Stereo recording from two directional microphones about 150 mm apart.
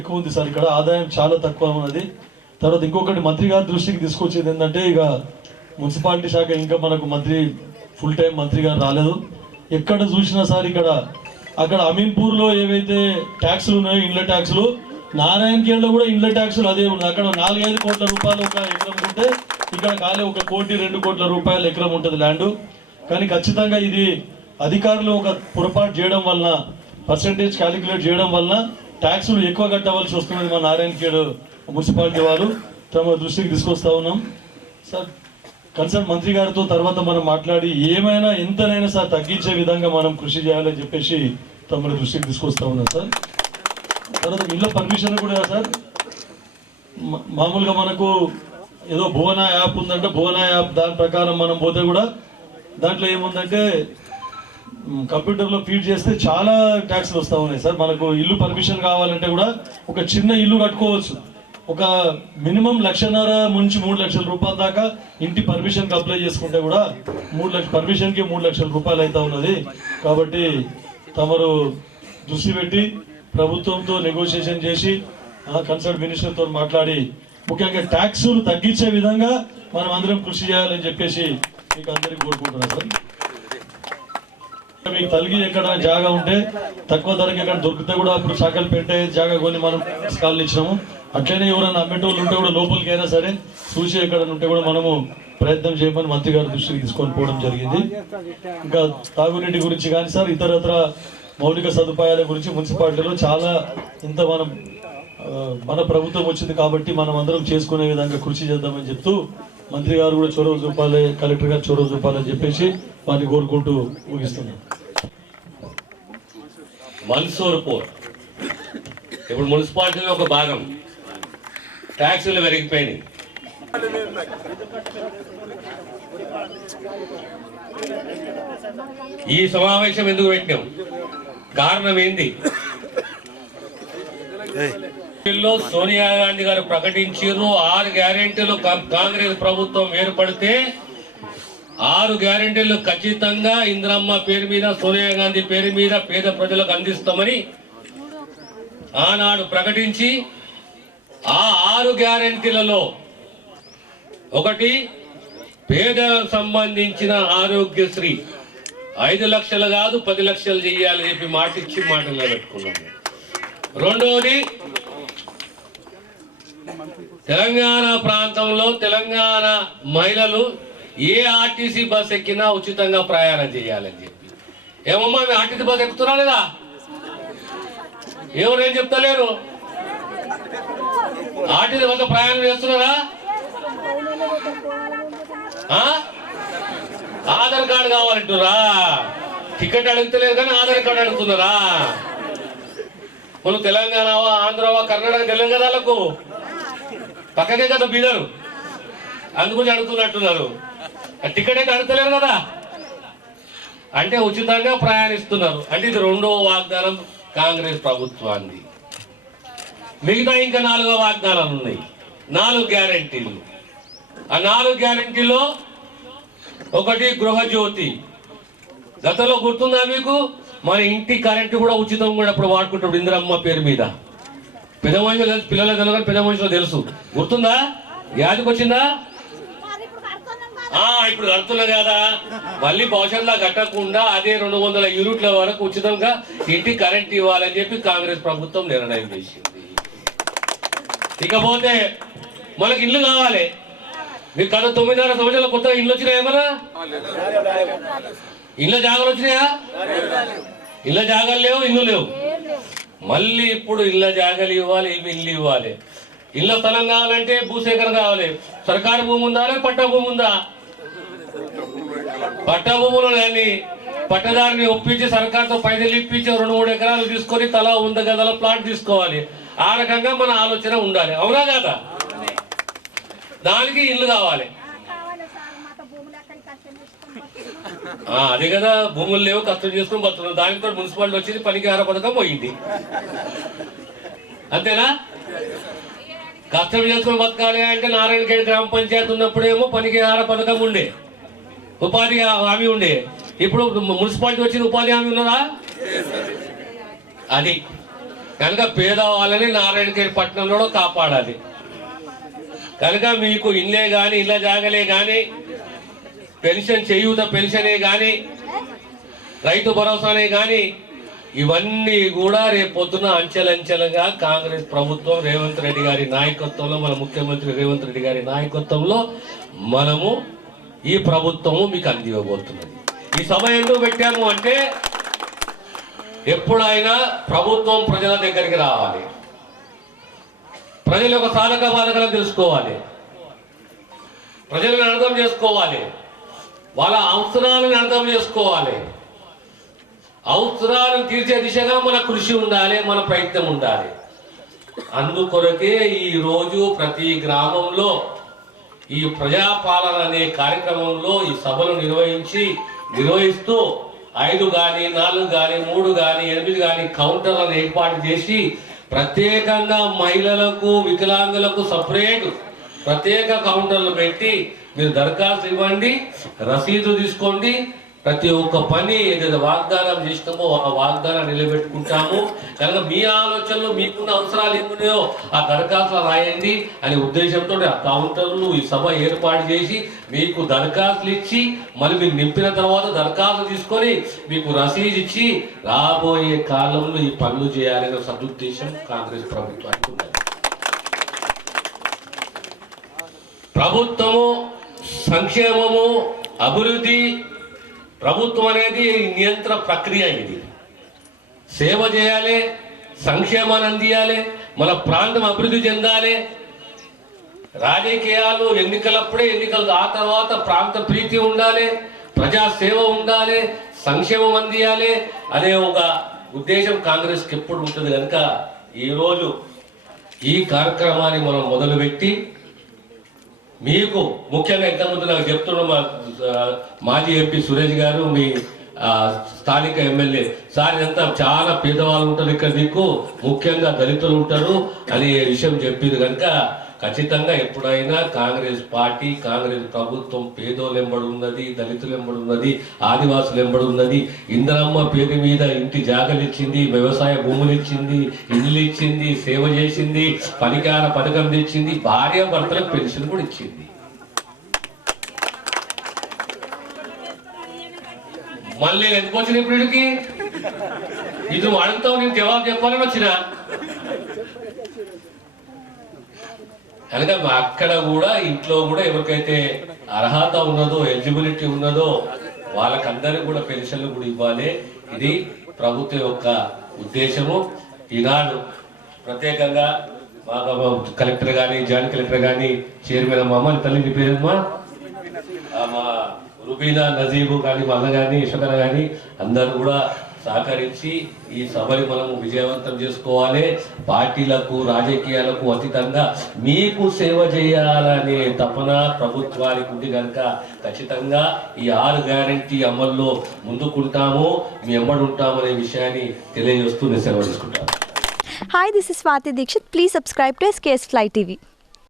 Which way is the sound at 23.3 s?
10° right (ahead or behind).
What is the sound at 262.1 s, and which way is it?
A man's voice, 15° right (ahead or behind).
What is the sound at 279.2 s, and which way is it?
A man's voice, 10° right (ahead or behind).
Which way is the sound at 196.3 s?
25° right (ahead or behind).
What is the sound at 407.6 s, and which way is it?
Speech, 10° right (ahead or behind).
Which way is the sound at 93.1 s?
10° right (ahead or behind).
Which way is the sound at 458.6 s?
15° right (ahead or behind).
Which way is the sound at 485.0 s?
20° right (ahead or behind).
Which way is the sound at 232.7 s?
10° right (ahead or behind).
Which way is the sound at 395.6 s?
15° right (ahead or behind).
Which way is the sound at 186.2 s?
10° right (ahead or behind).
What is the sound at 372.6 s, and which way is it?
Speech, 10° right (ahead or behind).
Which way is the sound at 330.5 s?
10° right (ahead or behind).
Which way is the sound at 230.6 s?
10° right (ahead or behind).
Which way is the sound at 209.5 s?
10° right (ahead or behind).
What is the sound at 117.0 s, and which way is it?
A man's voice, 10° right (ahead or behind).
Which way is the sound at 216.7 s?
10° right (ahead or behind).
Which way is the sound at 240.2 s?
10° right (ahead or behind).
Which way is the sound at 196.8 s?
20° right (ahead or behind).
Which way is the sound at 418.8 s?
15° right (ahead or behind).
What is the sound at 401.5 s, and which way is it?
Speech, 10° right (ahead or behind).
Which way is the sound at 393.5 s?
10° right (ahead or behind).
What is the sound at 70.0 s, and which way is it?
A man's voice, 10° right (ahead or behind).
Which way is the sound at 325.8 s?
10° right (ahead or behind).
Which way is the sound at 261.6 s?
15° right (ahead or behind).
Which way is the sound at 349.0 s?
10° right (ahead or behind).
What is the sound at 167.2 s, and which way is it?
A man's voice, 10° right (ahead or behind).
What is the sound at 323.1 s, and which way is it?
Speech, 10° right (ahead or behind).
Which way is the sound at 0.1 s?
10° right (ahead or behind).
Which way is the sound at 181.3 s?
10° right (ahead or behind).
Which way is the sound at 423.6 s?
10° right (ahead or behind).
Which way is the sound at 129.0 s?
10° right (ahead or behind).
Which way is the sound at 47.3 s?
10° right (ahead or behind).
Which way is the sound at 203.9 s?
10° right (ahead or behind).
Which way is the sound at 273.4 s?
10° right (ahead or behind).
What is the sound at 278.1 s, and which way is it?
A man's voice, 10° right (ahead or behind).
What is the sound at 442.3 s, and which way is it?
A man's voice, 10° right (ahead or behind).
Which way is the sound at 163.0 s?
10° right (ahead or behind).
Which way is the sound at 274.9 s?
20° right (ahead or behind).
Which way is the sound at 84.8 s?
15° right (ahead or behind).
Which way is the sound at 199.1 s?
10° right (ahead or behind).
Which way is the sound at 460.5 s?
25° right (ahead or behind).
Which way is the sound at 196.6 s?
10° right (ahead or behind).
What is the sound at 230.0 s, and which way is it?
Chatter, 10° right (ahead or behind).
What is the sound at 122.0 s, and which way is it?
A man's voice, 10° right (ahead or behind).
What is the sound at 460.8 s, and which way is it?
A man's voice, 10° right (ahead or behind).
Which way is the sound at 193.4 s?
10° right (ahead or behind).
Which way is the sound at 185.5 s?
10° right (ahead or behind).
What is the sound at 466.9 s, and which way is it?
A man's voice, 10° right (ahead or behind).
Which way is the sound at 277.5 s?
10° right (ahead or behind).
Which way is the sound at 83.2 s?
10° right (ahead or behind).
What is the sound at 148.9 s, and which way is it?
A man's voice, 10° right (ahead or behind).